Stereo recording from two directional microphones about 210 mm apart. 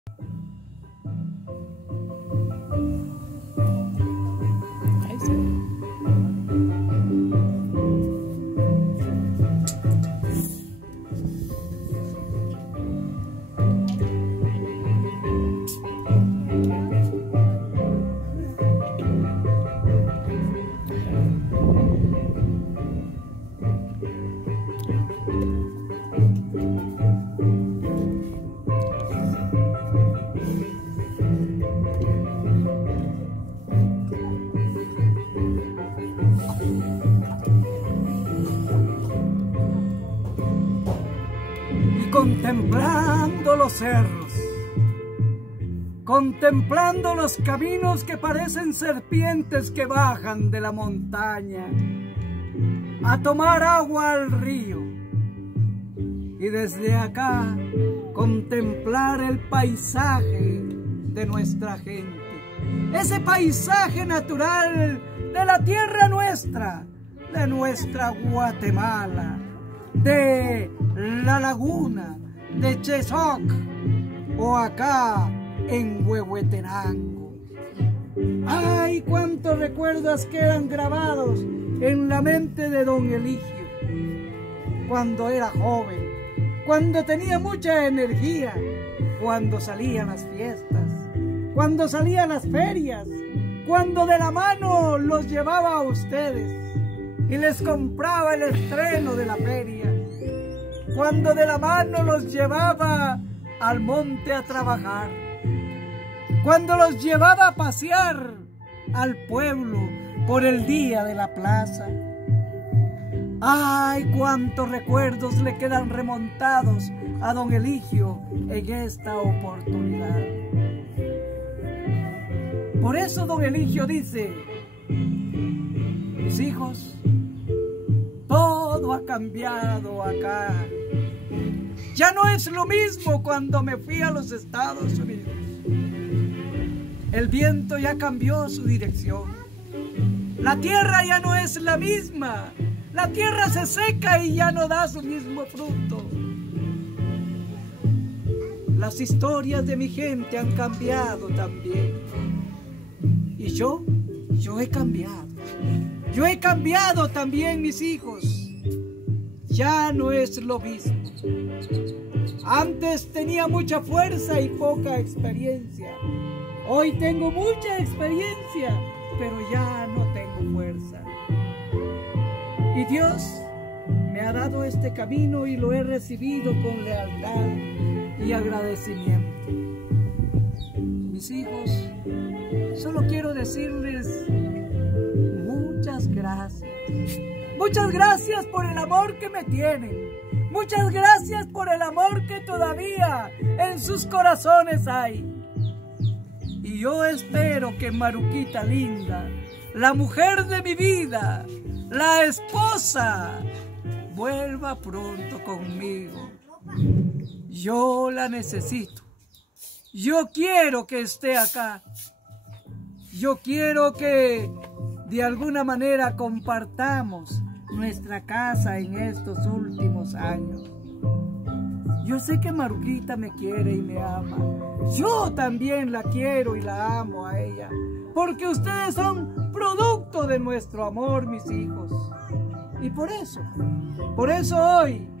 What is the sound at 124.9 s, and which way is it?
Music, 50° right (ahead or behind).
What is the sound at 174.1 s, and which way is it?
Speech, 40° right (ahead or behind).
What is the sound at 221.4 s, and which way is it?
Music, 55° right (ahead or behind).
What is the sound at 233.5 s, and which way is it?
Music, 55° right (ahead or behind).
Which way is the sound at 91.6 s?
5° left (ahead or behind).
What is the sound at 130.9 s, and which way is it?
Music, 50° right (ahead or behind).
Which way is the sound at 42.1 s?
10° left (ahead or behind).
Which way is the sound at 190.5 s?
10° left (ahead or behind).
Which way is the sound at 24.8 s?
55° right (ahead or behind).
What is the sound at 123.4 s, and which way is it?
Speech, 10° left (ahead or behind).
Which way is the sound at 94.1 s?
5° left (ahead or behind).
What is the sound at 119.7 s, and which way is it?
Music, 45° right (ahead or behind).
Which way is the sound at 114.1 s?
15° left (ahead or behind).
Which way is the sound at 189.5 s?
50° right (ahead or behind).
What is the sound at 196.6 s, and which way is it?
Music, 5° left (ahead or behind).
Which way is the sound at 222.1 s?
10° left (ahead or behind).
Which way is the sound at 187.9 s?
5° left (ahead or behind).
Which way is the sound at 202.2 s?
Centre (ahead or behind).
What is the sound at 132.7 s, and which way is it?
Speech, 10° left (ahead or behind).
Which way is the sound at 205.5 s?
35° right (ahead or behind).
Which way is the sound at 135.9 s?
45° right (ahead or behind).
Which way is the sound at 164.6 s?
35° right (ahead or behind).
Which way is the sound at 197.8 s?
Centre (ahead or behind).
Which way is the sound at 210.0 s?
5° left (ahead or behind).